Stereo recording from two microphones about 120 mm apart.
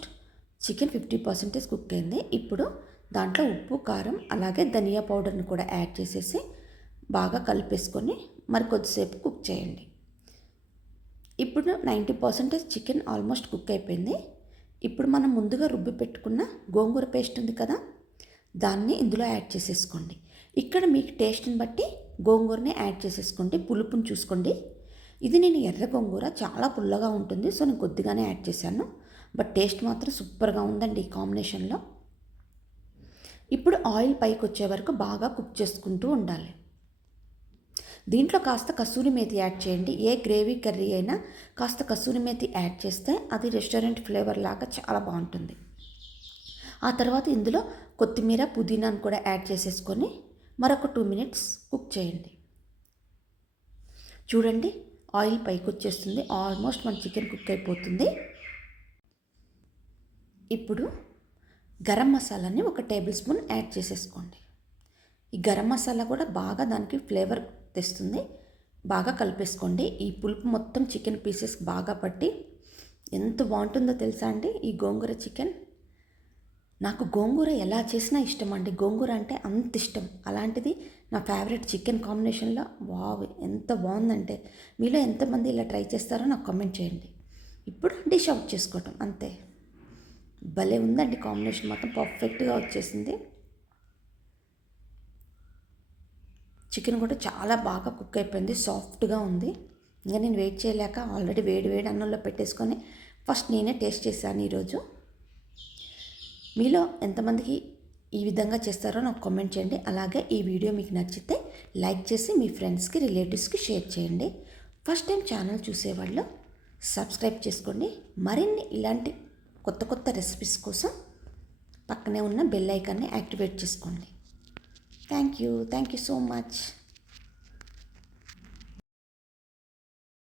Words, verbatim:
Chicken fifty percentage cook అయింది. ఇప్పుడు దాంట్లో ఉప్పు, కారం అలాగే ధనియా పౌడర్ని కూడా యాడ్ చేసేసి బాగా కలిపేసుకొని మరి కొద్దిసేపు కుక్ చేయండి. ఇప్పుడు ninety percentage chicken almost cook అయిపోయింది. ఇప్పుడు మనం ముందుగా రుబ్బి పెట్టుకున్న గోంగూర పేస్ట్ ఉంది కదా, దాన్ని ఇందులో యాడ్ చేసేసుకోండి. ఇక్కడ మీకు టేస్ట్ని బట్టి గోంగూరని యాడ్ చేసేసుకోండి, పులుపుని చూసుకోండి. ఇది నేను ఎర్ర గోంగూర చాలా పుల్లగా ఉంటుంది, సో నేను కొద్దిగానే యాడ్ చేశాను. బట్ టేస్ట్ మాత్రం సూపర్గా ఉందండి ఈ కాంబినేషన్లో. ఇప్పుడు ఆయిల్ పైకి వచ్చే వరకు బాగా కుక్ చేసుకుంటూ ఉండాలి. దీంట్లో కాస్త కసూరి మేతి యాడ్ చేయండి. ఏ గ్రేవీ కర్రీ అయినా కాస్త కసూరి మేతి యాడ్ చేస్తే అది రెస్టారెంట్ ఫ్లేవర్ లాగా చాలా బాగుంటుంది. ఆ తర్వాత ఇందులో కొత్తిమీర, పుదీనాను కూడా యాడ్ చేసేసుకొని మరొక టూ మినిట్స్ కుక్ చేయండి. చూడండి, ఆయిల్ పైకి వచ్చేస్తుంది. ఆల్మోస్ట్ మన చికెన్ కుక్ అయిపోతుంది. ఇప్పుడు గరం మసాలాని ఒక టేబుల్ స్పూన్ యాడ్ చేసేసుకోండి. ఈ గరం మసాలా కూడా బాగా దానికి ఫ్లేవర్ తెస్తుంది. బాగా కలిపేసుకోండి. ఈ పులుపు మొత్తం చికెన్ పీసెస్ బాగా పట్టి ఎంత బాగుంటుందో తెలుసా అండి ఈ గోంగూర చికెన్. నాకు గోంగూర ఎలా చేసినా ఇష్టం అండి. గోంగూర అంటే అంత ఇష్టం. అలాంటిది నా ఫేవరెట్ చికెన్ కాంబినేషన్లో వావ్ ఎంత బాగుందంటే. మీలో ఎంతమంది ఇలా ట్రై చేస్తారో నాకు కామెంట్ చేయండి. ఇప్పుడు డిష్ అవుట్ చేసుకోవటం అంతే. భలే ఉందండి కాంబినేషన్, మొత్తం పర్ఫెక్ట్గా వచ్చేసింది. చికెన్ కూడా చాలా బాగా కుక్ అయిపోయింది, సాఫ్ట్గా ఉంది. ఇంకా నేను వెయిట్ చేయలేక ఆల్రెడీ వేడి వేడి అన్నంలో పెట్టేసుకొని ఫస్ట్ నేనే టేస్ట్ చేశాను ఈరోజు. మీలో ఎంతమందికి ఈ విధంగా చేస్తారో నాకు కామెంట్ చేయండి. అలాగే ఈ వీడియో మీకు నచ్చితే లైక్ చేసి మీ ఫ్రెండ్స్కి, రిలేటివ్స్కి షేర్ చేయండి. ఫస్ట్ టైం ఛానల్ చూసేవాళ్ళు సబ్స్క్రైబ్ చేసుకోండి. మరిన్ని ఇలాంటి కొత్త కొత్త రెసిపీస్ కోసం పక్కనే ఉన్న బెల్ ఐకాన్ని యాక్టివేట్ చేసుకోండి. Thank you thank you so much.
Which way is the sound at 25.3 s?
15° right (ahead or behind).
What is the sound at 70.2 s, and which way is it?
Speech, 15° right (ahead or behind).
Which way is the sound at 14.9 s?
10° right (ahead or behind).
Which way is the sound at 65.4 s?
20° right (ahead or behind).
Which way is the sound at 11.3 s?
15° right (ahead or behind).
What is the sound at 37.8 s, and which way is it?
A woman's voice, 15° right (ahead or behind).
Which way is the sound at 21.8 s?
10° right (ahead or behind).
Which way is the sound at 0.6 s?
15° right (ahead or behind).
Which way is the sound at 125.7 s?
20° right (ahead or behind).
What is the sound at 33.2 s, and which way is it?
A woman's voice, 10° right (ahead or behind).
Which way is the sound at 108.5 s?
20° right (ahead or behind).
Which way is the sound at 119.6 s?
25° right (ahead or behind).